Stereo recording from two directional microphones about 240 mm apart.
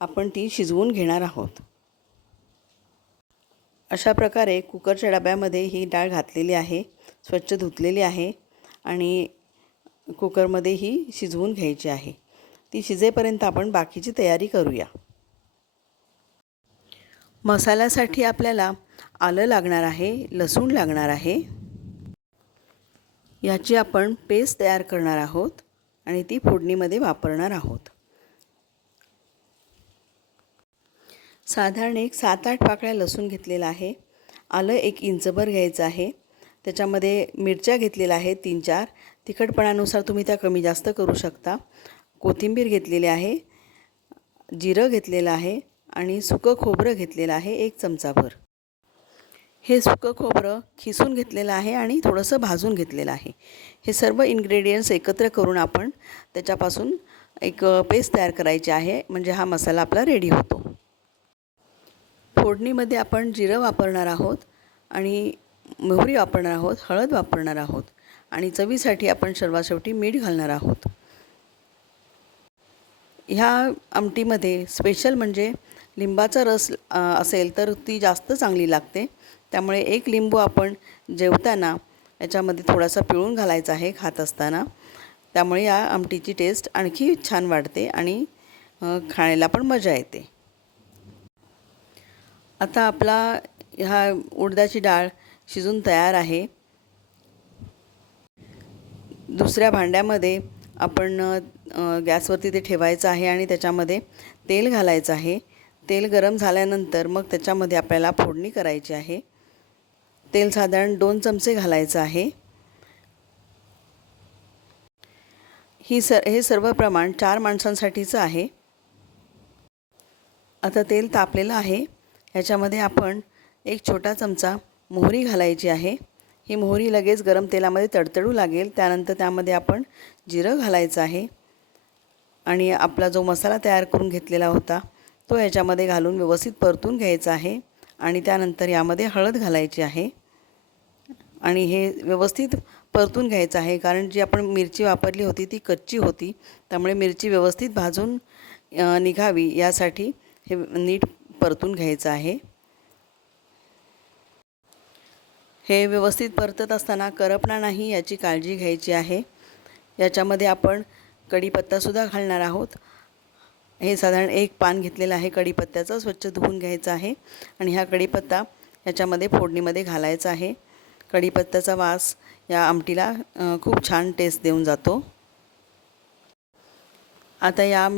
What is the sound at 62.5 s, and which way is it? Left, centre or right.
Speech, left.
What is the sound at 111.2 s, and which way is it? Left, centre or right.
A woman's voice, left.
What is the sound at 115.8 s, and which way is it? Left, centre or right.
A woman's voice, left.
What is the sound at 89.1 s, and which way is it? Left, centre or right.
Speech, left.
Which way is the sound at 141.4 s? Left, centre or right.
Left.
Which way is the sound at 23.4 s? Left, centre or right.
Left.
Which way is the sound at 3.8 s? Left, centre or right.
Left.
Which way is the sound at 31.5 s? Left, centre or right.
Left.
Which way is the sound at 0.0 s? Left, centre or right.
Left.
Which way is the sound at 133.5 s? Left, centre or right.
Left.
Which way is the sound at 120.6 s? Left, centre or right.
Left.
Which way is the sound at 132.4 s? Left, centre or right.
Left.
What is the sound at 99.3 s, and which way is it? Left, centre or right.
Speech, left.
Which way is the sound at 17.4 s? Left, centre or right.
Left.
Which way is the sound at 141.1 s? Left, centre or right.
Left.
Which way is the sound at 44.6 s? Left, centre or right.
Left.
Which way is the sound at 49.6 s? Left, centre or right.
Left.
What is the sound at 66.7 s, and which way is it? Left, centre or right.
A woman's voice, left.